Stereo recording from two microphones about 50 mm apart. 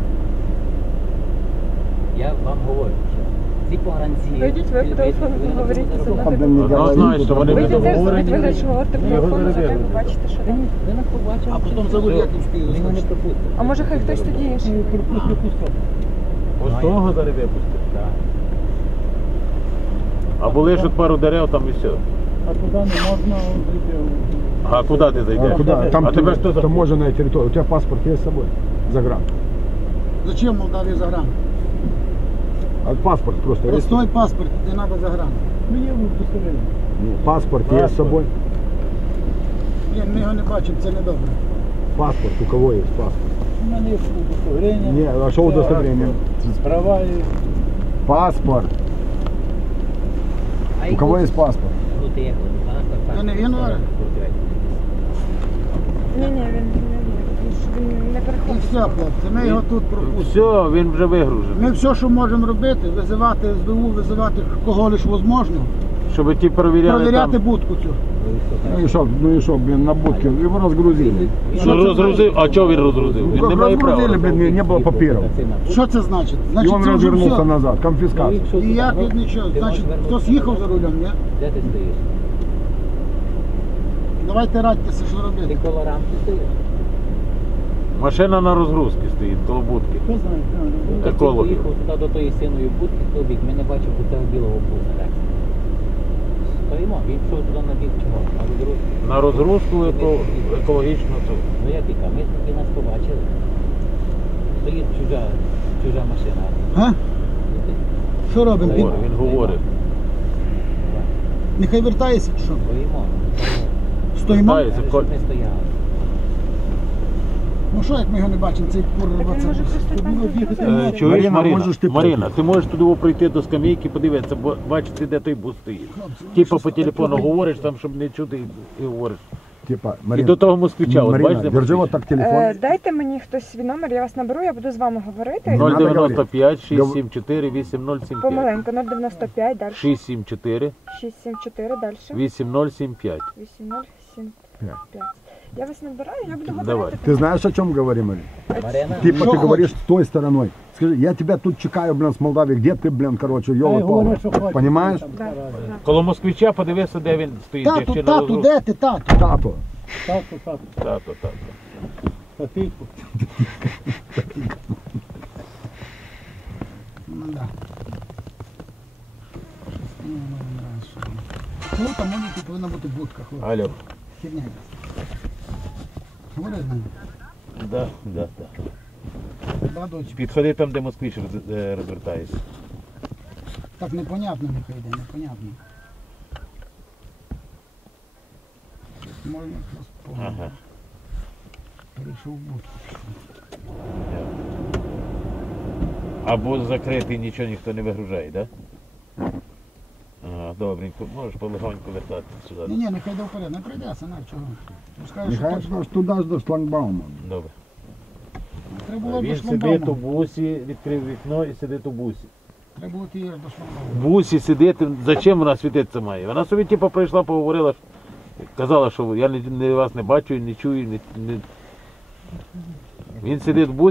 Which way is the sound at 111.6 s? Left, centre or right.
Centre.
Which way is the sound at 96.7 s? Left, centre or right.
Centre.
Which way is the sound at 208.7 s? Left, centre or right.
Centre.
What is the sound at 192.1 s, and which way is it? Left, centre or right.
Vehicle, centre.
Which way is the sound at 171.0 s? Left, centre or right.
Centre.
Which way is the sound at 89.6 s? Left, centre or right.
Centre.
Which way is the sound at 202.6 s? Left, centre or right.
Centre.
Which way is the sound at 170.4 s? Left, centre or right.
Centre.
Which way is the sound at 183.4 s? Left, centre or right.
Centre.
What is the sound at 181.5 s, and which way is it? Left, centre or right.
Speech, centre.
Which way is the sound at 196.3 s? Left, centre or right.
Centre.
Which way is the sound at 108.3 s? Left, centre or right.
Centre.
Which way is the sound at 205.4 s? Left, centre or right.
Right.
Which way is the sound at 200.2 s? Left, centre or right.
Centre.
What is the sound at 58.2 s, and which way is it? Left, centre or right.
A man's voice, centre.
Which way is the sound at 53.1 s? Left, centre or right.
Centre.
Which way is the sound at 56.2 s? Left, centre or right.
Centre.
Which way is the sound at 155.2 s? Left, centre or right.
Centre.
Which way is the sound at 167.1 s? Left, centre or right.
Centre.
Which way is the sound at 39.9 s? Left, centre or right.
Centre.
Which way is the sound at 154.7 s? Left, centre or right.
Centre.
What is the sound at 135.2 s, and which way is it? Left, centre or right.
Speech, centre.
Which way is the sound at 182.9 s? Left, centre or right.
Centre.